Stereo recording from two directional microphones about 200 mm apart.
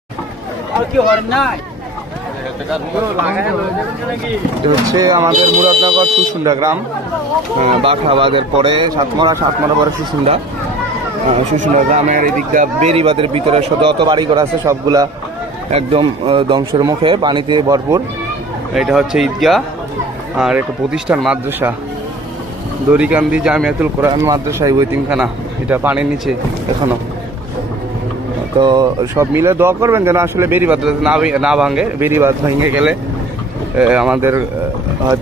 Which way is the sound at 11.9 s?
35° right (ahead or behind).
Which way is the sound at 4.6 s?
20° right (ahead or behind).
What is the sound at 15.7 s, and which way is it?
Speech, 30° right (ahead or behind).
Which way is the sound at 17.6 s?
20° right (ahead or behind).